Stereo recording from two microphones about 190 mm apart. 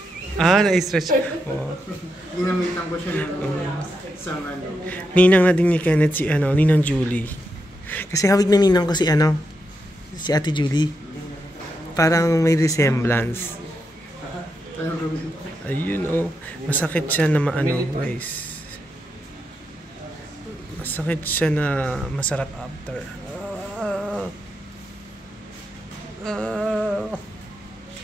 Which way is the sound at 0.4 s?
Centre (ahead or behind).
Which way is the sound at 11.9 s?
15° left (ahead or behind).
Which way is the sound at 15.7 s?
10° left (ahead or behind).